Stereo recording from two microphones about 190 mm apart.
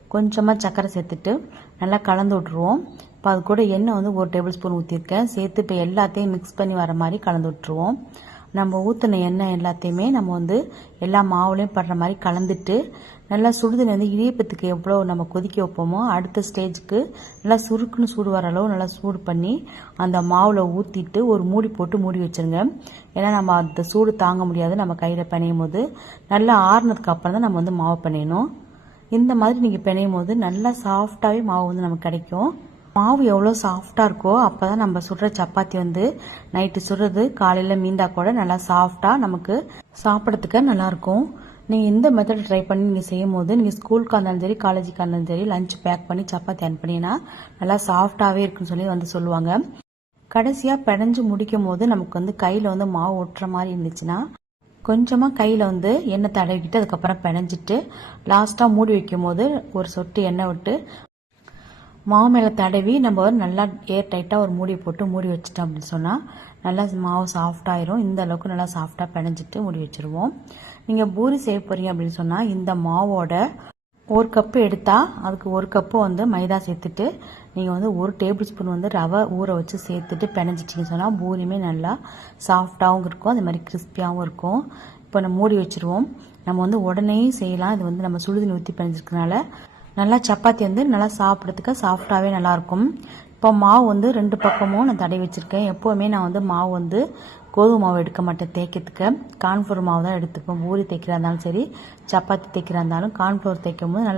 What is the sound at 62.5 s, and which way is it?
A woman's voice, 20° right (ahead or behind).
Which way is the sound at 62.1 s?
20° right (ahead or behind).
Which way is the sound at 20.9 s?
15° right (ahead or behind).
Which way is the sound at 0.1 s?
15° right (ahead or behind).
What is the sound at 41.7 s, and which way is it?
A woman's voice, 15° right (ahead or behind).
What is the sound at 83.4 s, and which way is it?
A woman's voice, 15° right (ahead or behind).